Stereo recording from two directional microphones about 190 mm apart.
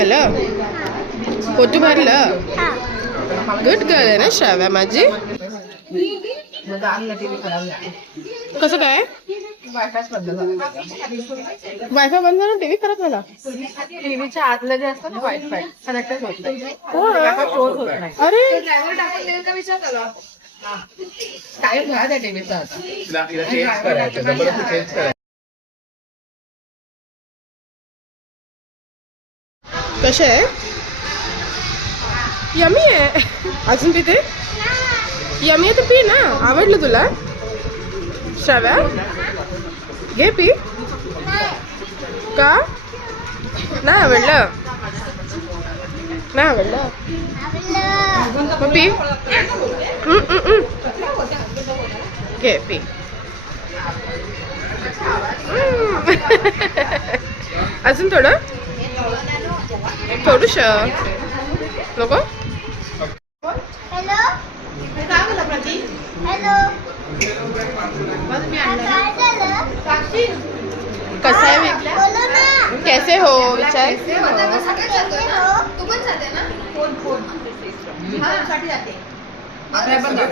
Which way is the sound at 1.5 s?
45° right (ahead or behind).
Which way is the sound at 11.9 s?
45° left (ahead or behind).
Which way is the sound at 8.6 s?
35° left (ahead or behind).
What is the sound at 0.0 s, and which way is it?
Speech, 45° right (ahead or behind).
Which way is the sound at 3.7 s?
55° right (ahead or behind).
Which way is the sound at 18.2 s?
35° left (ahead or behind).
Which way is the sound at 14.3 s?
Centre (ahead or behind).